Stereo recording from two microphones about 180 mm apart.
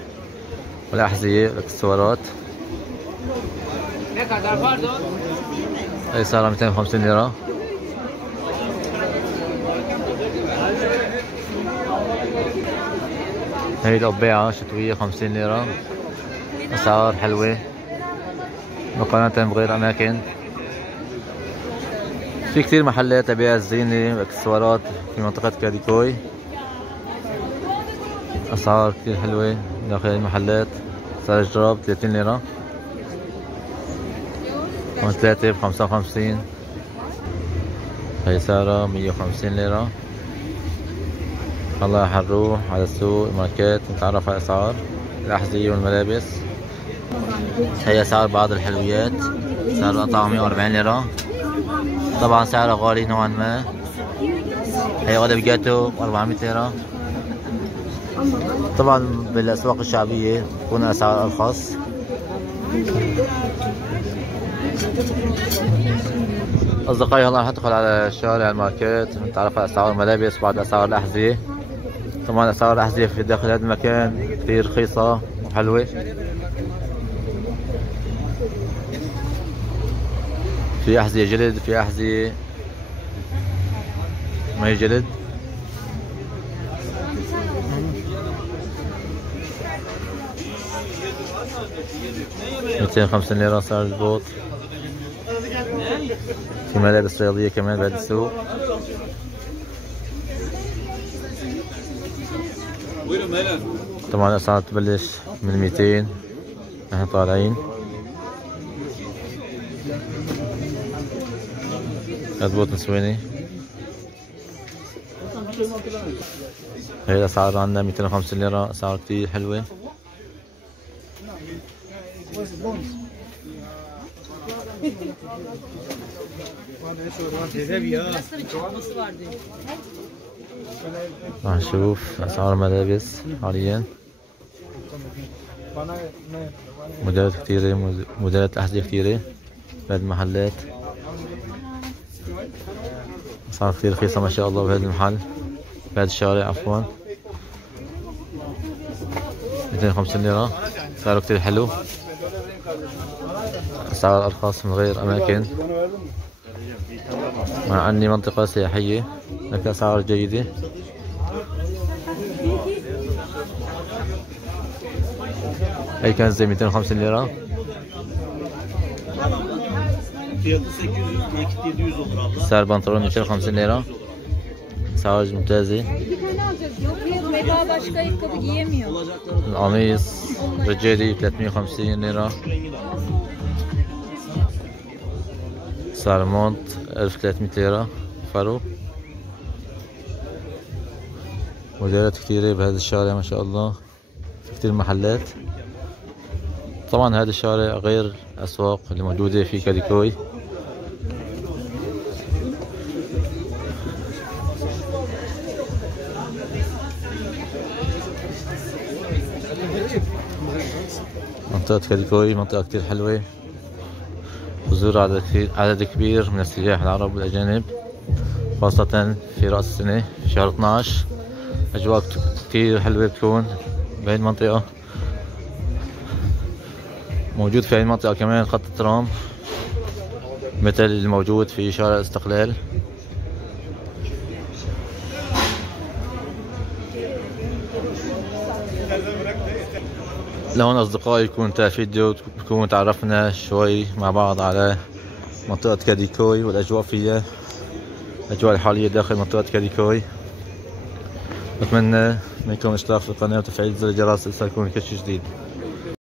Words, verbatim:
والاحذيه الاكسسوارات هي صار مئتين وخمسين ليره. هي القبعه شتويه خمسين ليره. اسعار حلوه مقارنه بغير اماكن. في كتير محلات لبيع الزينه والاكسسوارات في منطقه كاديكوي. اسعار كتير حلوه داخل المحلات. سعر الجراب ثلاثين ليره. هون ثلاثة بخمسة وخمسين. هي سعرها مية وخمسين ليره. هلا حنروح على السوق الماركات نتعرف على الاسعار الاحذيه والملابس. هي اسعار بعض الحلويات. سعر القطعه مية وأربعين ليره. طبعا سعرها غالي نوعا ما. هي قالب جاتو أربعمية ليره. طبعا بالاسواق الشعبيه تكون اسعار ارخص. اصدقائي هلا رح ندخل على شارع الماركات نتعرف على اسعار الملابس وبعض اسعار الاحذيه. طبعا اسعار الاحذيه في داخل هذا المكان كثير رخيصه وحلوه. في احذيه جلد، في احذيه ما هي جلد. مئتين وخمسين ليره سعر البوط. في ملابس رياضيه كمان بهذا السوق. طبعا الاسعار تبلش من مئتين. نحن طالعين. هذا بوط نسواني. هي الاسعار عندنا مئتين وخمسين ليره. اسعار كتير حلوه. راح نشوف اسعار ملابس حاليا. موديلات كثيره، موديلات احذيه كثيره بهذه المحلات. اسعار كثير رخيصه ما شاء الله بهذا المحل بهذا الشارع عفوا. مئتين وخمسين ليره. سعره كثير حلو. اسعار ارخص من غير اماكن مع اني منطقه سياحيه لكن اسعار جيده. هي كانت زي مئتين وخمسين ليره. سعر البنطلون مئتين وخمسين ليره. اسعار ممتازه. القميص رجالي ثلاثمية وخمسين ليره. سعر المونت ألف وثلاثمية ليره فرو. موديلات كثيره بهذا الشارع ما شاء الله. في كثير محلات. طبعا هذا الشارع غير الاسواق اللي موجوده في كاديكوي. منطقة كاديكوي منطقة كتير حلوة. بزور عدد عدد كبير من السياح العرب والأجانب خاصة في رأس السنة في شهر اثنعش. أجواء كتير حلوة بتكون بهي المنطقة. موجود في هاي المنطقة كمان خط الترام مثل الموجود في شارع الاستقلال. لهون أصدقائي يكون انتهى فيديو بكون تعرفنا شوي مع بعض على منطقة كاديكوي والأجواء فيها، الأجواء الحالية داخل منطقة كاديكوي. بتمنى منكم الاشتراك في القناة وتفعيل زر الجرس ليصلكم كل شيء جديد.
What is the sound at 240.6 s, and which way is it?
Speech, 5° right (ahead or behind).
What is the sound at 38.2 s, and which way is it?
Speech, centre (ahead or behind).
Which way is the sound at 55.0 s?
5° left (ahead or behind).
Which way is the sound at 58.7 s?
15° left (ahead or behind).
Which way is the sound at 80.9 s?
Centre (ahead or behind).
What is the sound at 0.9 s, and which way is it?
Speech, 5° left (ahead or behind).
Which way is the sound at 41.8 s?
5° left (ahead or behind).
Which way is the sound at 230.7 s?
5° left (ahead or behind).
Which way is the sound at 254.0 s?
10° left (ahead or behind).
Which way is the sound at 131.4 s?
5° left (ahead or behind).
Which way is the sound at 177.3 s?
55° left (ahead or behind).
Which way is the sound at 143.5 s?
15° left (ahead or behind).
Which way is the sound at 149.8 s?
5° left (ahead or behind).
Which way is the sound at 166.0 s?
10° left (ahead or behind).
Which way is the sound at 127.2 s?
65° left (ahead or behind).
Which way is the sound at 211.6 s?
25° left (ahead or behind).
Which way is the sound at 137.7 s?
Centre (ahead or behind).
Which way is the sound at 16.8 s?
5° left (ahead or behind).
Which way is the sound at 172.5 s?
5° left (ahead or behind).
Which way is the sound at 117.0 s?
10° left (ahead or behind).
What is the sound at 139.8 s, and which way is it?
Speech, 15° left (ahead or behind).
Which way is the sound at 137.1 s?
10° left (ahead or behind).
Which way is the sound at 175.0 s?
5° left (ahead or behind).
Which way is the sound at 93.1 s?
5° left (ahead or behind).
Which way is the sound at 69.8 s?
Centre (ahead or behind).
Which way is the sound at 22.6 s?
5° left (ahead or behind).